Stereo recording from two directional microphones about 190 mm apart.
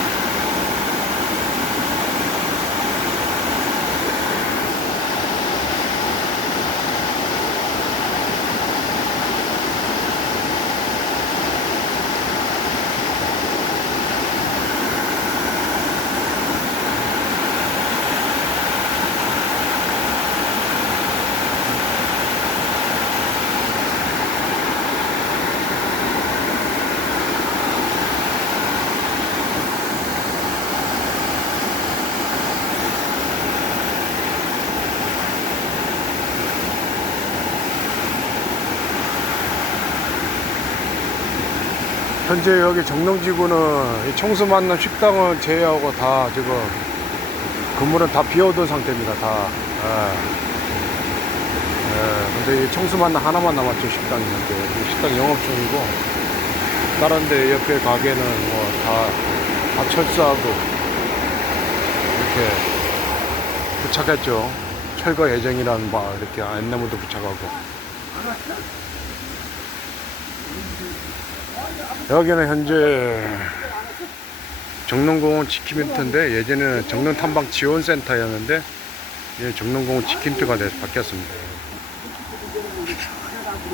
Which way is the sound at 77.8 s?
Centre (ahead or behind).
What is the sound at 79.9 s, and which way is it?
Speech, centre (ahead or behind).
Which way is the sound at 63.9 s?
5° right (ahead or behind).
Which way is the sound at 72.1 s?
10° right (ahead or behind).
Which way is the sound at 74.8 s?
5° left (ahead or behind).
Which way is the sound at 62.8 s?
40° right (ahead or behind).